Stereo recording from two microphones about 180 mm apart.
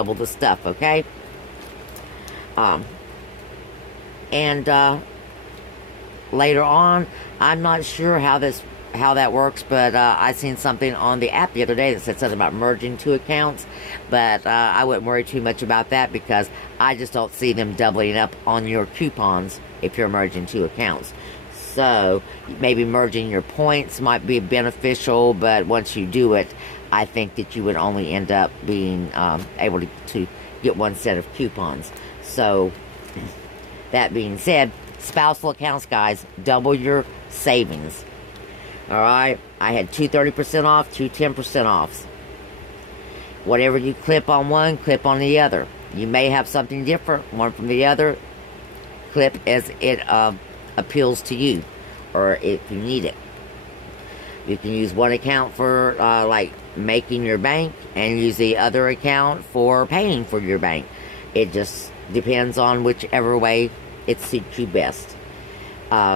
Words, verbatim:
double the stuff, okay? Um, and uh, later on, I'm not sure how this how that works, but uh, I seen something on the app the other day that said something about merging two accounts, but uh, I wouldn't worry too much about that because I just don't see them doubling up on your coupons if you're merging two accounts. So maybe merging your points might be beneficial, but once you do it, I think that you would only end up being um, able to, to get one set of coupons. So that being said, spousal accounts, guys, double your savings. Alright, I had two thirty percent off, two ten percent offs. Whatever you clip on one, clip on the other. You may have something different, one from the other. Clip as it uh, appeals to you, or if you need it. You can use one account for uh, like making your bank, and use the other account for paying for your bank. It just depends on whichever way it suits you best. Uh,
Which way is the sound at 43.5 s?
40° left (ahead or behind).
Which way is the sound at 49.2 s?
50° left (ahead or behind).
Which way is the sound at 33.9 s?
40° left (ahead or behind).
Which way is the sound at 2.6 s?
40° left (ahead or behind).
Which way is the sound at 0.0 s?
45° left (ahead or behind).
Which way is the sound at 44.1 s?
45° left (ahead or behind).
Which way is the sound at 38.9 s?
40° left (ahead or behind).